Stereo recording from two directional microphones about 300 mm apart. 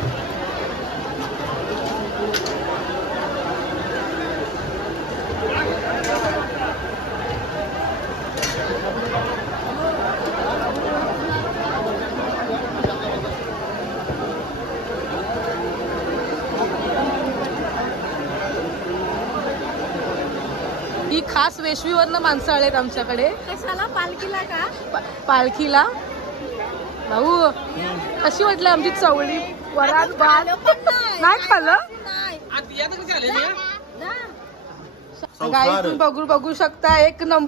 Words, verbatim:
ही खास वेशवीवरनं माणसं आलेत आमच्याकडे. कशाला? पालखीला का? पालखीला. भाऊ कशी वाटली आमची चवळी वरात भात? नाही खाल्लं. गाईतून बघू बघू शकता एक नंबर.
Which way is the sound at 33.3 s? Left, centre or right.
Centre.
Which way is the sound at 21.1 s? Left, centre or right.
Centre.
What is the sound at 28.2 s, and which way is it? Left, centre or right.
A woman's voice, centre.